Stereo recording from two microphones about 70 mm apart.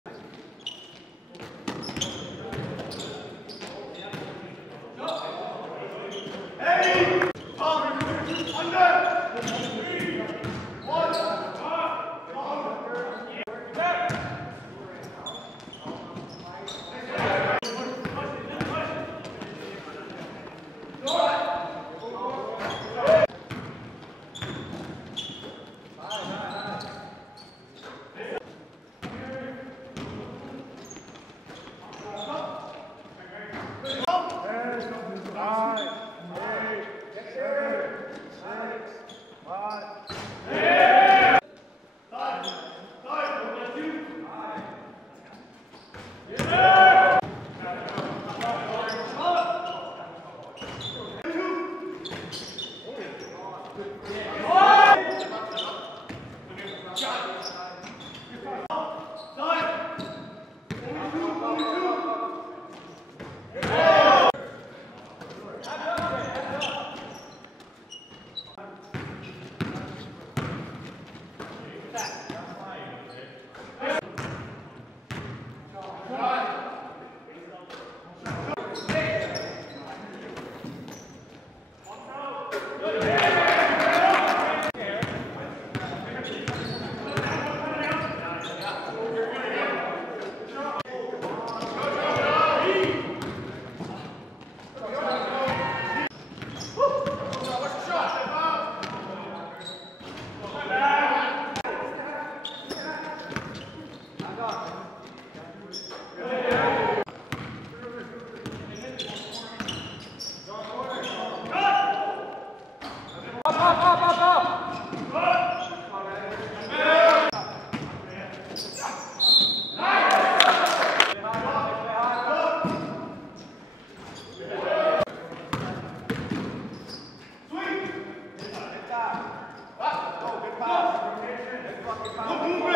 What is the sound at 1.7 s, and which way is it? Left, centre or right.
Basketball bounce, centre.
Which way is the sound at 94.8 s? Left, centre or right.
Right.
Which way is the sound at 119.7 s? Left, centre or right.
Centre.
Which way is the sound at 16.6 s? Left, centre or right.
Centre.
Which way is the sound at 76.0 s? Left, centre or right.
Centre.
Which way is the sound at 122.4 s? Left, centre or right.
Centre.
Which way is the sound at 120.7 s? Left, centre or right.
Centre.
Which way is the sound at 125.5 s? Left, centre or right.
Centre.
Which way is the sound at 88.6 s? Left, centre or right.
Centre.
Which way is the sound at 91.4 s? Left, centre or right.
Centre.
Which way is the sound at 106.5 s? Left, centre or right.
Left.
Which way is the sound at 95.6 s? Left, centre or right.
Right.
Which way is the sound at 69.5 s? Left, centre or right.
Centre.